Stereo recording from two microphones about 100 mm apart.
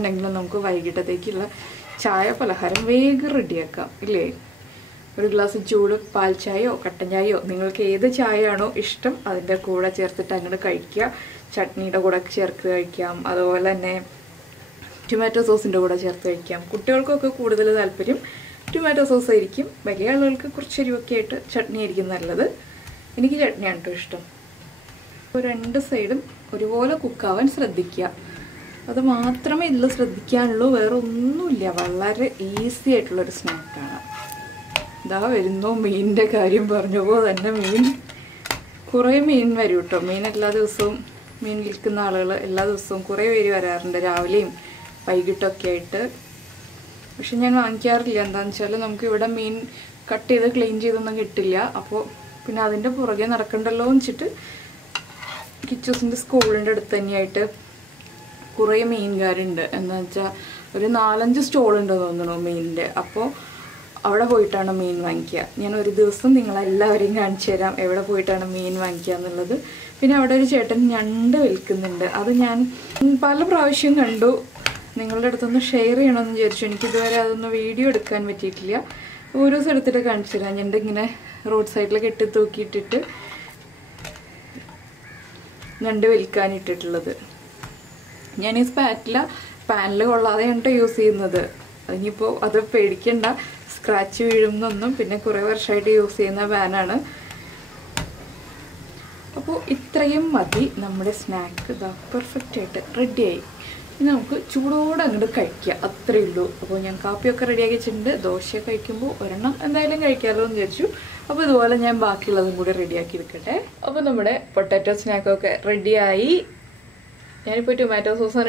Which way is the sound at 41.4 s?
30° right (ahead or behind).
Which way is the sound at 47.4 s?
30° right (ahead or behind).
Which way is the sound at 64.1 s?
35° right (ahead or behind).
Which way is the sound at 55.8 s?
25° right (ahead or behind).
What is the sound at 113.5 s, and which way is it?
A woman's voice, 45° right (ahead or behind).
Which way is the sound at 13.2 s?
25° right (ahead or behind).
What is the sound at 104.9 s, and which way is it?
A woman's voice, 35° right (ahead or behind).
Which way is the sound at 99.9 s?
30° right (ahead or behind).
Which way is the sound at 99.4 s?
40° right (ahead or behind).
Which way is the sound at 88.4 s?
30° right (ahead or behind).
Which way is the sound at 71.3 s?
25° right (ahead or behind).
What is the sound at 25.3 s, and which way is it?
Speech, 35° right (ahead or behind).